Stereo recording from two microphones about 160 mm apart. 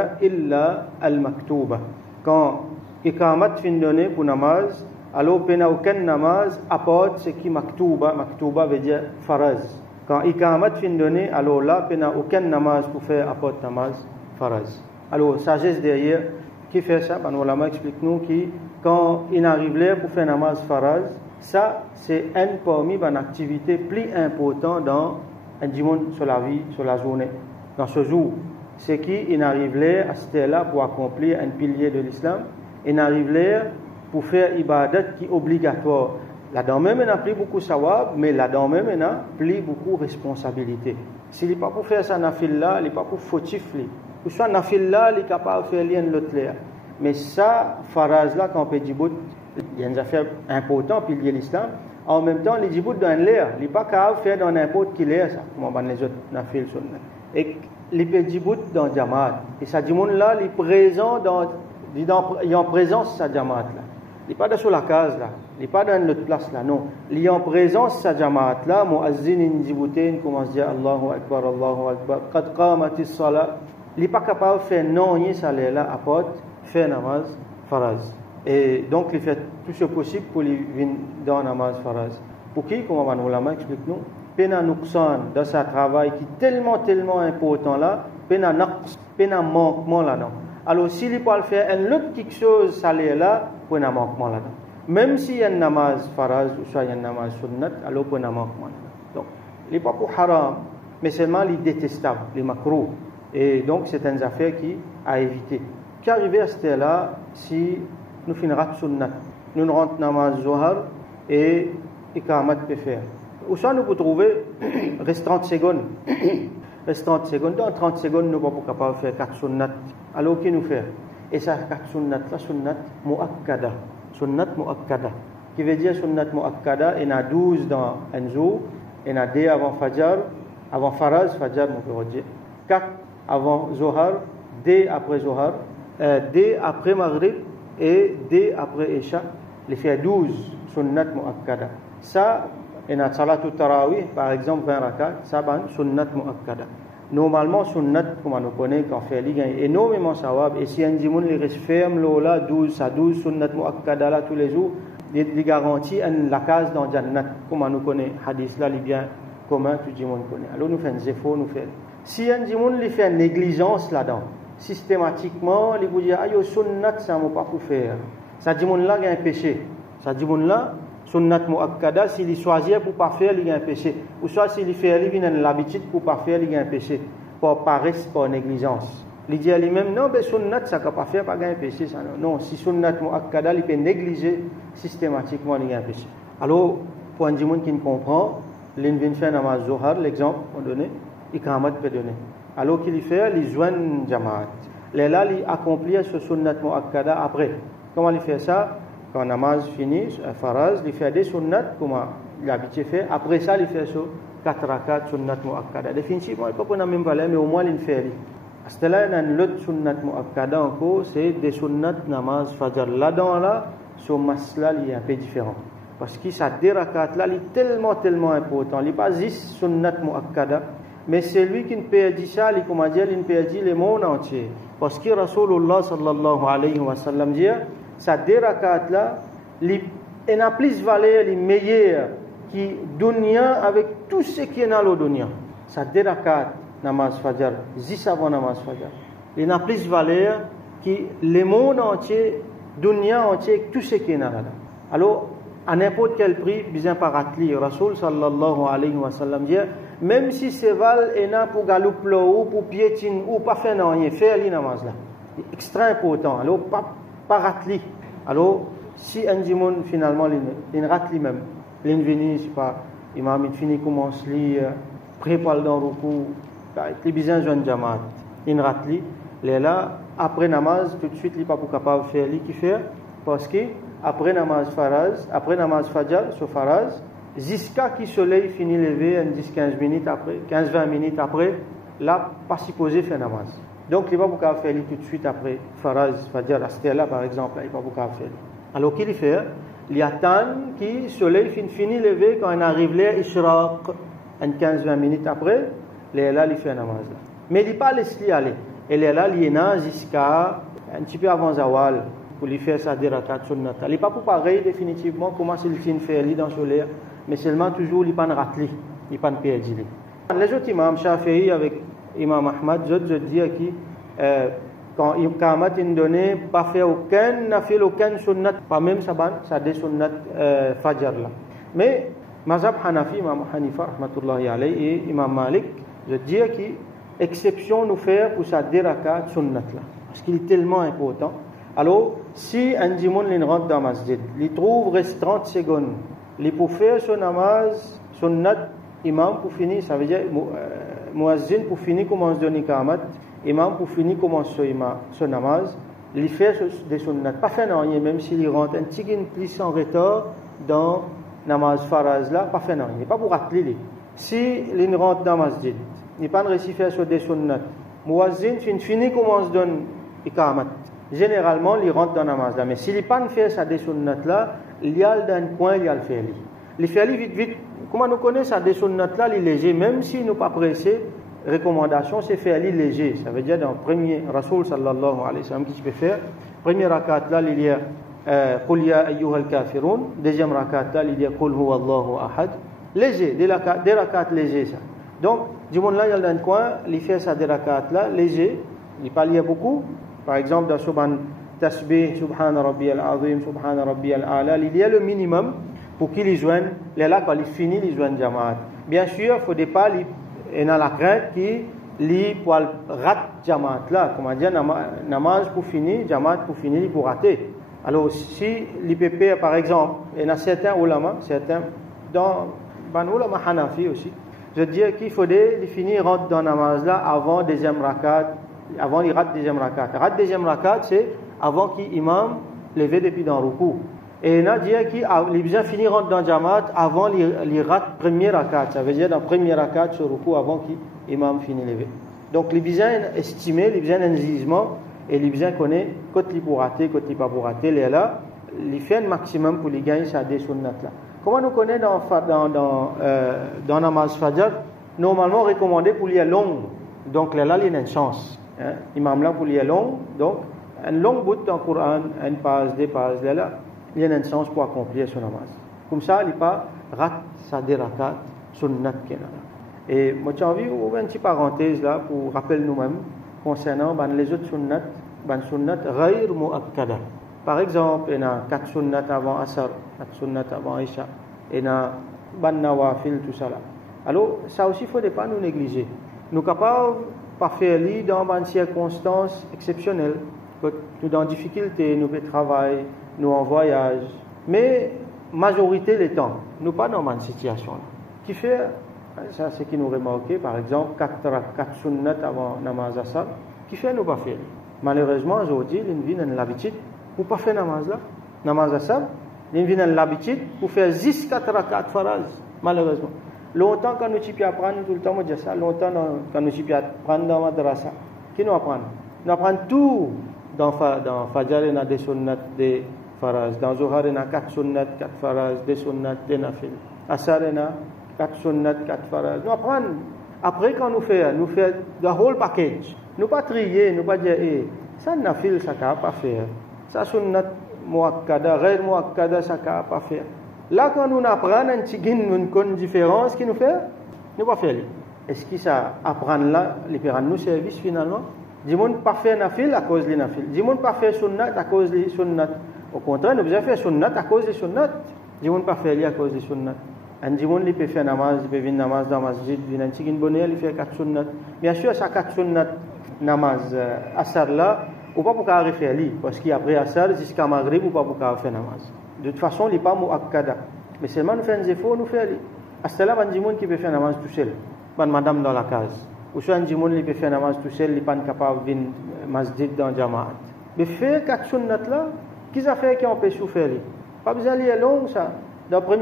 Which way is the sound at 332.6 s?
15° left (ahead or behind).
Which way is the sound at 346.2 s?
15° left (ahead or behind).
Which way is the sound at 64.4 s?
15° left (ahead or behind).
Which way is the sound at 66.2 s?
15° left (ahead or behind).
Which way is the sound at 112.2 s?
15° left (ahead or behind).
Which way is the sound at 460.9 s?
15° left (ahead or behind).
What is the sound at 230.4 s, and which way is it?
A man's voice, 15° left (ahead or behind).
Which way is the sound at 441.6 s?
35° left (ahead or behind).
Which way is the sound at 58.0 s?
15° left (ahead or behind).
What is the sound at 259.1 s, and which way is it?
A man's voice, 15° left (ahead or behind).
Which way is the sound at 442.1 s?
15° left (ahead or behind).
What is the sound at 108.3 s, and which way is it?
A man's voice, 15° left (ahead or behind).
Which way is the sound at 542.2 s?
Centre (ahead or behind).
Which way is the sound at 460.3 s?
15° left (ahead or behind).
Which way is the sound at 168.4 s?
15° left (ahead or behind).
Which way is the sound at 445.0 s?
10° left (ahead or behind).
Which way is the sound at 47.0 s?
15° left (ahead or behind).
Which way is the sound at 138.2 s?
15° left (ahead or behind).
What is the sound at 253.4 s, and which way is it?
A man's voice, 15° left (ahead or behind).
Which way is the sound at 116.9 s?
15° left (ahead or behind).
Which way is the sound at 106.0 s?
15° left (ahead or behind).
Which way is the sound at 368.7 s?
10° left (ahead or behind).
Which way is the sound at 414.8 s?
10° left (ahead or behind).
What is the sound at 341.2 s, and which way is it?
A man's voice, 15° left (ahead or behind).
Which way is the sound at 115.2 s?
15° left (ahead or behind).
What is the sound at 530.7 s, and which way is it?
A man's voice, 15° left (ahead or behind).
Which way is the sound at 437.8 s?
15° left (ahead or behind).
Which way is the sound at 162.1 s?
15° left (ahead or behind).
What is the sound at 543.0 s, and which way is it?
A man's voice, 15° left (ahead or behind).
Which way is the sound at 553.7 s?
15° left (ahead or behind).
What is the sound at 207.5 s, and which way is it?
A man's voice, 15° left (ahead or behind).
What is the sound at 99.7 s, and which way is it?
A man's voice, 15° left (ahead or behind).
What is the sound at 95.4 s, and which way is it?
A man's voice, 15° left (ahead or behind).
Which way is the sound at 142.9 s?
15° left (ahead or behind).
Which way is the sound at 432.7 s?
20° left (ahead or behind).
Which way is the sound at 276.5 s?
15° left (ahead or behind).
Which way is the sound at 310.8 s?
15° left (ahead or behind).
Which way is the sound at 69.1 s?
15° left (ahead or behind).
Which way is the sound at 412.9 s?
15° left (ahead or behind).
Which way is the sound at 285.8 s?
15° left (ahead or behind).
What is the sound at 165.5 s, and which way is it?
A man's voice, 15° left (ahead or behind).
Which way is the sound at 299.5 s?
15° left (ahead or behind).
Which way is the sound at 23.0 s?
15° left (ahead or behind).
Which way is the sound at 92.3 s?
15° left (ahead or behind).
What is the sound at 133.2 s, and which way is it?
A woman's voice, 15° left (ahead or behind).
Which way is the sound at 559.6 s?
15° left (ahead or behind).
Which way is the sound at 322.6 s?
10° left (ahead or behind).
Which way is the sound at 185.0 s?
20° left (ahead or behind).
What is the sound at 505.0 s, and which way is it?
A man's voice, 15° left (ahead or behind).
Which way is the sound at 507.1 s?
10° left (ahead or behind).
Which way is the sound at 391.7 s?
15° left (ahead or behind).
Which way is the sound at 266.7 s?
15° left (ahead or behind).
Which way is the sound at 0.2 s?
10° left (ahead or behind).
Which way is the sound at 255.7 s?
15° left (ahead or behind).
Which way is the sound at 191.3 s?
15° left (ahead or behind).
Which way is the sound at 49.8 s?
15° left (ahead or behind).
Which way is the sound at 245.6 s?
10° left (ahead or behind).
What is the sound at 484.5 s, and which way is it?
A man's voice, 15° left (ahead or behind).